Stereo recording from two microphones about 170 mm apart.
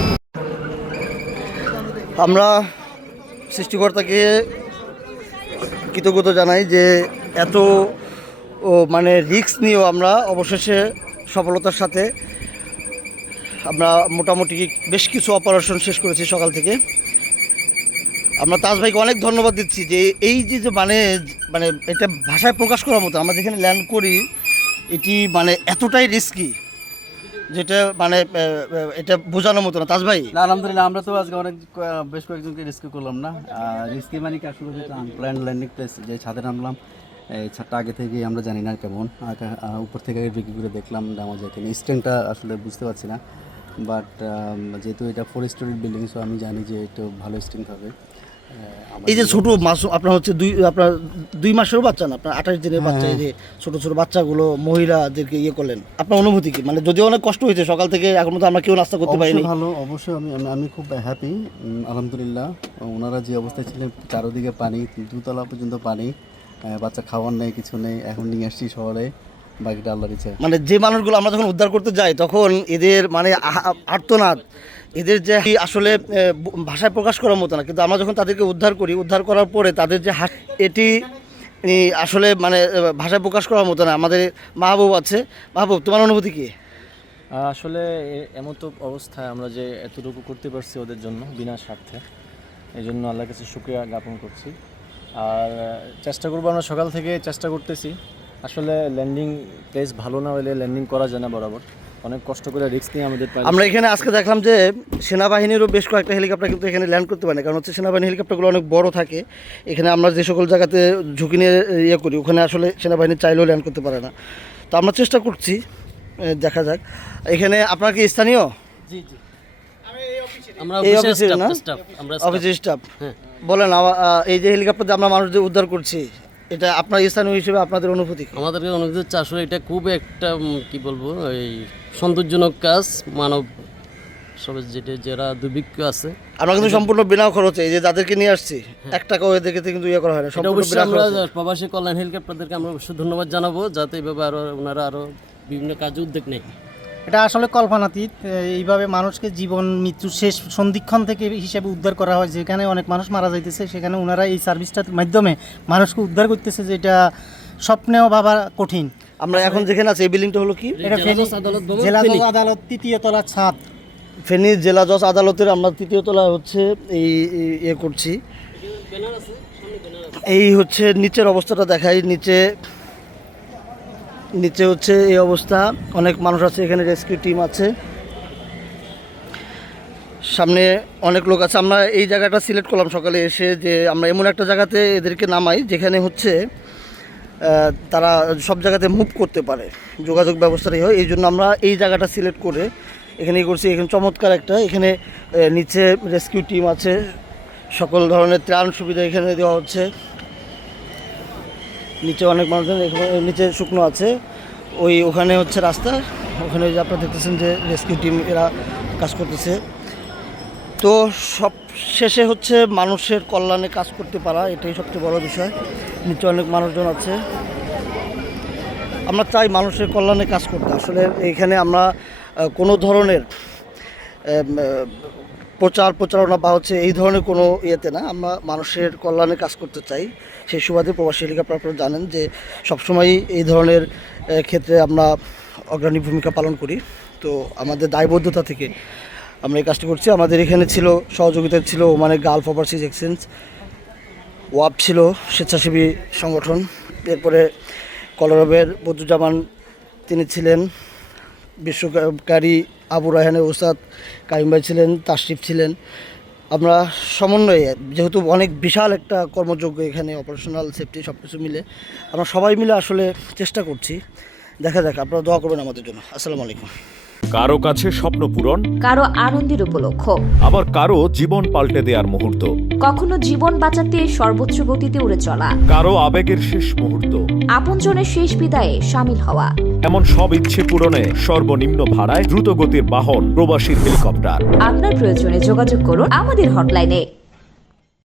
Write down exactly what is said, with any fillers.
আমরা সৃষ্টিকর্তাকে কৃতজ্ঞতা জানাই যে এত ও মানে রিস্ক নিয়েও আমরা অবশেষে সফলতার সাথে আমরা মোটামুটি বেশ কিছু অপারেশন শেষ করেছি সকাল থেকে। আমরা তাজ ভাইকে অনেক ধন্যবাদ দিচ্ছি যে এই যে মানে মানে এটা ভাষায় প্রকাশ করার মতো আমরা যেখানে ল্যান্ড করি এটি মানে এতটাই রিস্কি যেটা মানে এটা বোঝানোর মতো না। তাজ ভাই আলহামদুলিল্লাহ আমরা তো আজকে অনেক বেশ কয়েকজনকে রেস্কিউ করলাম না। রিস্কি মানে কি আসলে যেটা আনপ্ল্যান্ড ল্যান্ডিং প্লেস যে ছাদে নামলাম এই ছাদটা আগে থেকেই আমরা জানি না কেমন, উপর থেকে রেকি করে দেখলাম নামা যায় কিনা, স্ট্যান্ডটা আসলে বুঝতে পারছি না। বাট যেহেতু এটা ফোর স্টোরি বিল্ডিং সো আমি জানি যে একটু ভালো স্ট্যান্ড হবে। এই যে ছোটো মাছ আপনার হচ্ছে দুই আপনার দুই মাসেরও বাচ্চা না আপনার আঠাশ দিনের বাচ্চা, এই যে ছোটো ছোটো বাচ্চাগুলো মহিলাদেরকে ইয়ে করলেন, আপনার অনুভূতি কি? মানে যদিও অনেক কষ্ট হয়েছে সকাল থেকে এখন মতো আমরা কেউ নাস্তা করতে পারিনি। ভালো অবশ্যই আমি আমি খুব হ্যাপি আলহামদুলিল্লাহ। ওনারা যে অবস্থায় ছিলেন চারোদিকে পানি, দুতলা পর্যন্ত পানি, বাচ্চা খাওয়ার নেই কিছু নেই, এখন নিয়ে আসছি শহরে, বাকিটা আল্লাহর ইচ্ছা। মানে যে মানুষগুলো আমরা যখন উদ্ধার করতে যাই তখন এদের মানে আর্তনাদ, এদের যে আসলে ভাষায় প্রকাশ করার মতো না, কিন্তু আমরা যখন তাদেরকে উদ্ধার করি, উদ্ধার করার পরে তাদের যে হাসি এটি আসলে মানে ভাষায় প্রকাশ করার মতো না। আমাদের মাহবুব আছে, মাহবুব তোমার অনুভূতি কি? আসলে এমন তো অবস্থায় আমরা যে এতটুকু করতে পারছি ওদের জন্য বিনা স্বার্থে, এই জন্য আল্লাহর কাছে শুকরিয়া জ্ঞাপন করছি। আর চেষ্টা করবো, আমরা সকাল থেকে চেষ্টা করতেছি। আসলে ল্যান্ডিং প্লেস ভালো না হলে ল্যান্ডিং করা যায় না, বরাবর অনেক কষ্ট করে রিস্ক নিয়ে আমাদের। আমরা এখানে আজকে দেখলাম যে সেনাবাহিনীরও বেশ কয়েকটা হেলিকপ্টার কিন্তু এখানে ল্যান্ড করতে পারে না, কারণ হচ্ছে সেনাবাহিনী হেলিকপ্টারগুলো অনেক বড় থাকে। এখানে আমরা যে সকল জায়গাতে ঝুঁকি নিয়ে ইয়ে করি ওখানে আসলে সেনাবাহিনী চাইলেও ল্যান্ড করতে পারে না। তো আমরা চেষ্টা করছি, দেখা যাক। এখানে আপনার কি স্থানীয়? জি জি এই অফিসের না, অফিসের স্টাফ। বলেন এই যে হেলিকপ্টার আমরা মানুষদের উদ্ধার করছি, এটা আপনার স্থানীয় হিসেবে আপনাদের অনুভূতি? আমাদের অনুভূতি হচ্ছে আসলে এটা খুব একটা কি বলবো এই সন্তোষজনক কাজ। মানব সবের যেটা যারা দুর্ভিক্ষ আছে আমরা কিন্তু সম্পূর্ণ বিনা খরচে এই যে যাদেরকে নিয়ে আসছি এক টাকা ওই দেখে কিন্তু ইয়ে করা হয় না, সম্পূর্ণ বিনা খরচে। আমরা প্রবাসী কল্যাণ হেলিকপ্টারদেরকে আমরা অবশ্যই ধন্যবাদ জানাবো, যাতে এইভাবে আরও ওনারা আরও বিভিন্ন কাজে উদ্যোগ নেয়। এটা আসলে কল্পনাতীত, এইভাবে মানুষকে জীবন মৃত্যুর শেষ সন্ধিক্ষণ থেকে হিসেবে উদ্ধার করা হয়, যেখানে অনেক মানুষ মারা যাইতেছে সেখানে ওনারা এই সার্ভিসটার মাধ্যমে মানুষকে উদ্ধার করতেছে, যেটা স্বপ্নেও ভাবা কঠিন। আমরা এখন যেখানে আছি এই বিল্ডিংটা হলো কি, এটা ফেনী জেলা জজ আদালত তৃতীয় তলার ছাদ। ফেনী জেলা জজ আদালতের আমরা তৃতীয় তলা হচ্ছে এই ইয়ে করছি। এই হচ্ছে নিচের অবস্থাটা দেখাই, নিচে নিচে হচ্ছে এই অবস্থা, অনেক মানুষ আছে এখানে, রেস্কিউ টিম আছে, সামনে অনেক লোক আছে। আমরা এই জায়গাটা সিলেক্ট করলাম সকালে এসে যে আমরা এমন একটা জায়গাতে এদেরকে নামাই যেখানে হচ্ছে তারা সব জায়গাতে মুভ করতে পারে, যোগাযোগ ব্যবস্থাটাই হয়। এই জন্য আমরা এই জায়গাটা সিলেক্ট করে এখানে করছি। এখানে চমৎকার একটা, এখানে নিচে রেস্কিউ টিম আছে, সকল ধরনের ত্রাণ সুবিধা এখানে দেওয়া হচ্ছে। নিচে অনেক মানুষজন, নিচে শুকনো আছে, ওই ওখানে হচ্ছে রাস্তা, ওখানে ওই যে আপনারা দেখতেছেন যে রেস্কিউ টিম এরা কাজ করতেছে। তো সব শেষে হচ্ছে মানুষের কল্যাণে কাজ করতে পারা, এটাই সবচেয়ে বড় বিষয়। নিচে অনেক মানুষজন আছে, আমরা চাই মানুষের কল্যাণে কাজ করতে। আসলে এইখানে আমরা কোনো ধরনের প্রচার প্রচারণা বা হচ্ছে এই ধরনের কোনো ইয়েতে না, আমরা মানুষের কল্যাণে কাজ করতে চাই। সেই সুবাদে প্রবাসী হেলিকপ্টার আপনারা জানেন যে সবসময়ই এই ধরনের ক্ষেত্রে আমরা অগ্রণী ভূমিকা পালন করি। তো আমাদের দায়বদ্ধতা থেকে আমরা এই কাজটি করছি। আমাদের এখানে ছিল সহযোগিতা ছিল মানে গালফ ওভারসিজ এক্সচেঞ্জ, ওয়াব ছিল স্বেচ্ছাসেবী সংগঠন, এরপরে কলরবের বদরুজ্জামান তিনি ছিলেন, বিশ্বকারী আবু রায়হানের ওস্তাদ কাইম ভাই ছিলেন, তাশরিফ ছিলেন। আমরা সমন্বয়ে, যেহেতু অনেক বিশাল একটা কর্মযোগ্য এখানে অপারেশনাল সেফটি সব কিছু মিলে আমরা সবাই মিলে আসলে চেষ্টা করছি। দেখা যাক, আপনারা দোয়া করবেন আমাদের জন্য। আসসালামু আলাইকুম। কারো কাছে স্বপ্ন পূরণ, কারো আনন্দের উপলক্ষ, আবার কারো জীবন পাল্টে দেওয়ার মুহূর্ত, কখনো জীবন বাঁচাতে সর্বোচ্চ গতিতে উড়ে চলা, কারো আবেগের শেষ মুহূর্ত, আপনজনের শেষ বিদায়ে শামিল হওয়া, এমন সব ইচ্ছে পূরণে সর্বনিম্ন ভাড়ায় দ্রুত গতির বাহন প্রবাসীর হেলিকপ্টার। আপনার প্রয়োজনে যোগাযোগ করুন আমাদের হটলাইনে।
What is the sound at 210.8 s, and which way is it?
Speech, 20° left (ahead or behind).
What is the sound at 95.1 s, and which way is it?
Speech, 5° left (ahead or behind).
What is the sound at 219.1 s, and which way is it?
Speech, 10° left (ahead or behind).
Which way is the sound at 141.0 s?
30° right (ahead or behind).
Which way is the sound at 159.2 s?
10° left (ahead or behind).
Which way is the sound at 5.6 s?
20° left (ahead or behind).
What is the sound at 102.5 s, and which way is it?
Speech, 25° right (ahead or behind).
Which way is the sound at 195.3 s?
15° left (ahead or behind).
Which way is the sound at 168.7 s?
45° left (ahead or behind).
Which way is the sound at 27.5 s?
Centre (ahead or behind).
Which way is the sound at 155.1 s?
10° left (ahead or behind).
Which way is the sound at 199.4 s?
Centre (ahead or behind).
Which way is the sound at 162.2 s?
40° left (ahead or behind).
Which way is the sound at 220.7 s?
15° left (ahead or behind).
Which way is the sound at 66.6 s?
25° left (ahead or behind).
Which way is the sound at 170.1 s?
15° left (ahead or behind).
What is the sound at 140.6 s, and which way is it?
Speech, centre (ahead or behind).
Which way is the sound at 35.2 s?
15° left (ahead or behind).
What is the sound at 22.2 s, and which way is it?
Speech, 15° left (ahead or behind).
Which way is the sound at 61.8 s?
30° left (ahead or behind).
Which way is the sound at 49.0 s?
5° right (ahead or behind).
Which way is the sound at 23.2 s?
15° left (ahead or behind).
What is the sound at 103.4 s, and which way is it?
Speech, 10° left (ahead or behind).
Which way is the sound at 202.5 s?
25° left (ahead or behind).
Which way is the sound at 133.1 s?
5° left (ahead or behind).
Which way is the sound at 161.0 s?
50° right (ahead or behind).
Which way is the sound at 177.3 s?
20° left (ahead or behind).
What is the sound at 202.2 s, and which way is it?
Speech, 5° left (ahead or behind).